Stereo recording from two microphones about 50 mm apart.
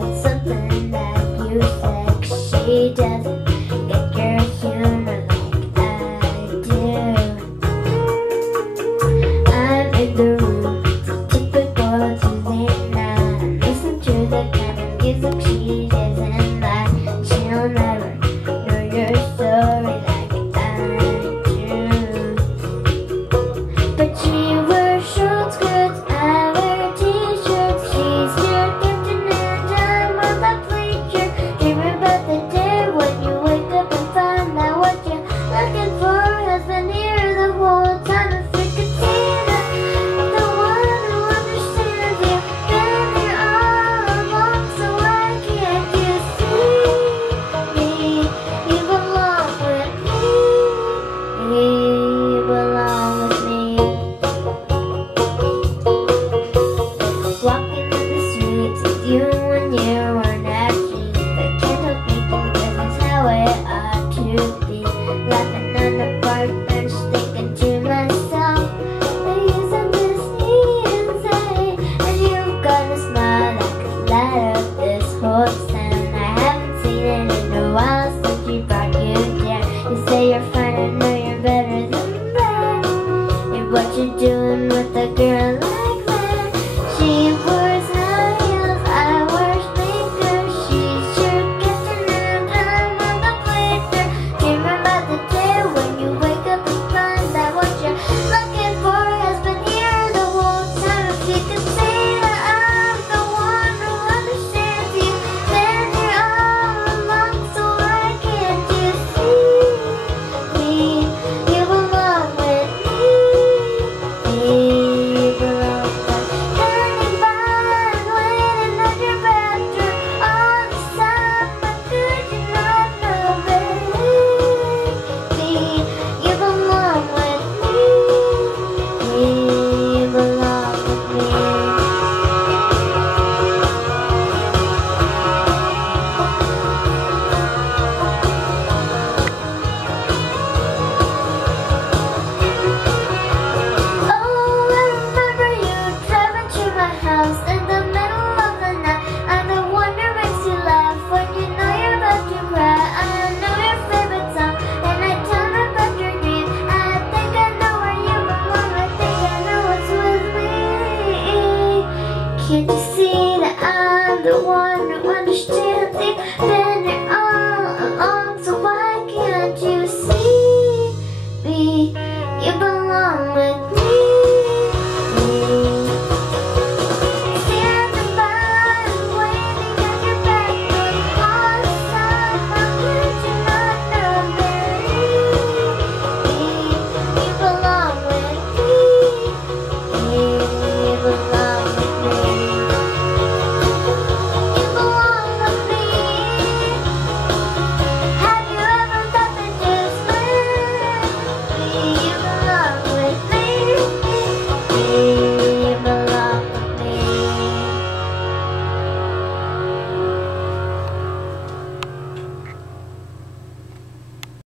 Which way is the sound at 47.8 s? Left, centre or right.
Right.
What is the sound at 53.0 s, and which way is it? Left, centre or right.
Music, right.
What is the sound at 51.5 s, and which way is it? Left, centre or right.
Music, centre.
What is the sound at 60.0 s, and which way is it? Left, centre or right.
Music, centre.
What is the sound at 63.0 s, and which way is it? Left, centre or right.
Music, centre.